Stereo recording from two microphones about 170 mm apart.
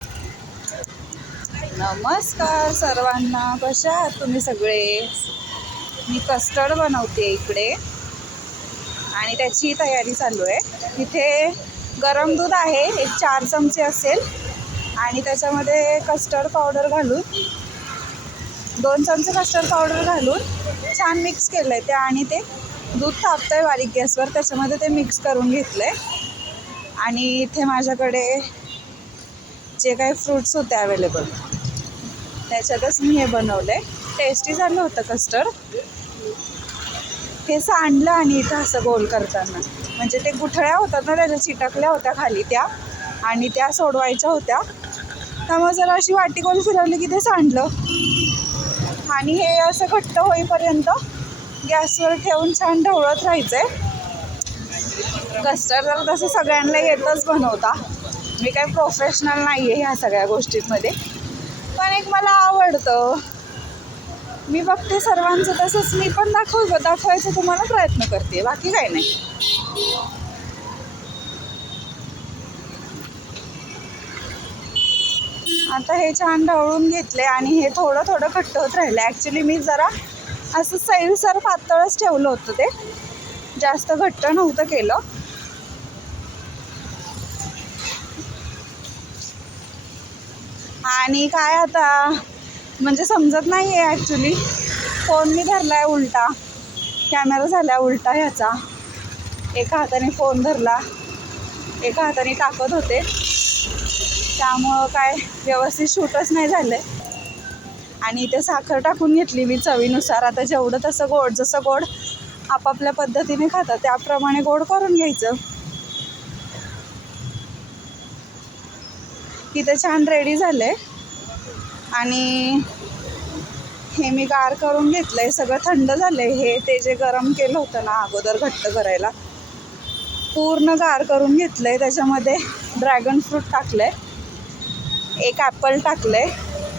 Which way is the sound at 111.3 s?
20° left (ahead or behind).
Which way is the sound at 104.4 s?
10° left (ahead or behind).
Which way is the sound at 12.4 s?
10° left (ahead or behind).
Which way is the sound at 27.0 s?
10° left (ahead or behind).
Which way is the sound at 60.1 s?
15° left (ahead or behind).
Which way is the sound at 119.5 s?
5° right (ahead or behind).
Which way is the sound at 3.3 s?
25° right (ahead or behind).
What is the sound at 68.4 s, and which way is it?
Speech, 5° left (ahead or behind).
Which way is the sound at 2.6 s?
10° left (ahead or behind).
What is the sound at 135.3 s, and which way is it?
Speech, 10° left (ahead or behind).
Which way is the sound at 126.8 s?
5° left (ahead or behind).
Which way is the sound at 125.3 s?
10° left (ahead or behind).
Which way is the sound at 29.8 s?
15° left (ahead or behind).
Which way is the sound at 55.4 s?
15° left (ahead or behind).